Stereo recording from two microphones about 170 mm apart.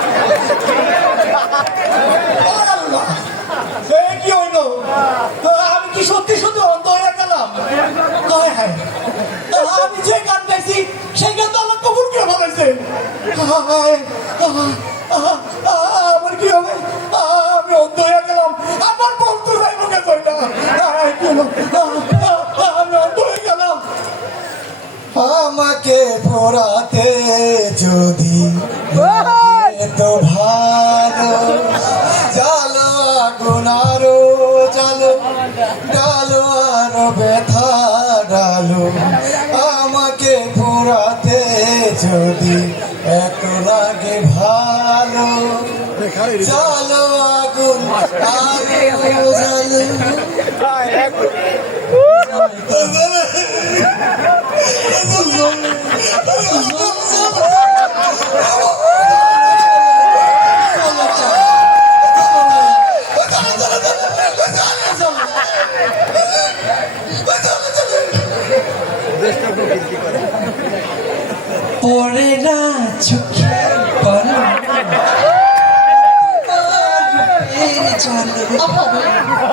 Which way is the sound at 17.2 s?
35° left (ahead or behind).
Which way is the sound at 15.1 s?
35° left (ahead or behind).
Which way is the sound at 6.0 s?
35° left (ahead or behind).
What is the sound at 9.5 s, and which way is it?
Speech, 35° left (ahead or behind).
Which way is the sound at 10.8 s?
35° left (ahead or behind).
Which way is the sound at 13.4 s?
30° left (ahead or behind).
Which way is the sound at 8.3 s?
35° left (ahead or behind).